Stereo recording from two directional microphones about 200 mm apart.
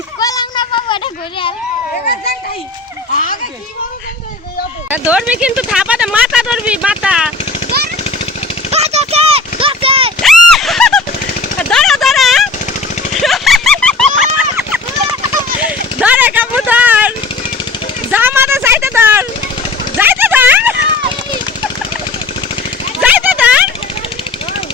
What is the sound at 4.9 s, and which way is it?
Speech, 5° right (ahead or behind).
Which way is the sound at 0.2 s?
20° left (ahead or behind).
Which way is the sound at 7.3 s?
35° left (ahead or behind).